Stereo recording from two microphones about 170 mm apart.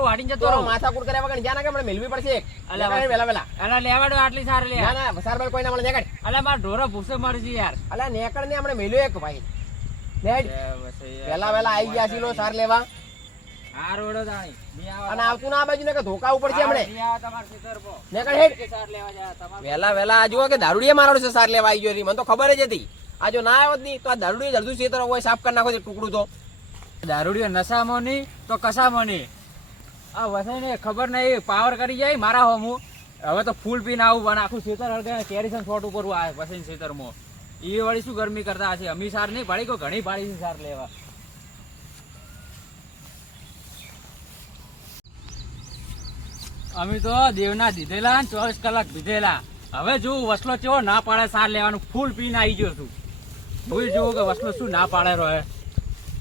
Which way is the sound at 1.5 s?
10° left (ahead or behind).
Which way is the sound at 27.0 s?
25° left (ahead or behind).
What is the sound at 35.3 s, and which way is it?
Speech, 15° left (ahead or behind).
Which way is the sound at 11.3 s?
15° left (ahead or behind).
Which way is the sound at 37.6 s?
30° left (ahead or behind).